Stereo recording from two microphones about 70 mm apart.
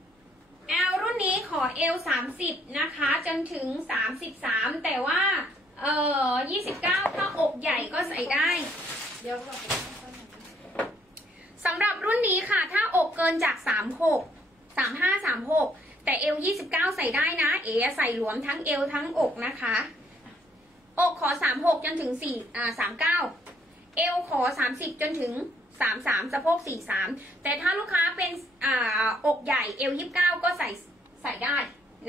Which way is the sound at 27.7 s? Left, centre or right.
Centre.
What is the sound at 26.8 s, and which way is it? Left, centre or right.
A woman's voice, centre.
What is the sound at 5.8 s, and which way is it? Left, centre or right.
A woman's voice, centre.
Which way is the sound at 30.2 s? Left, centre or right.
Centre.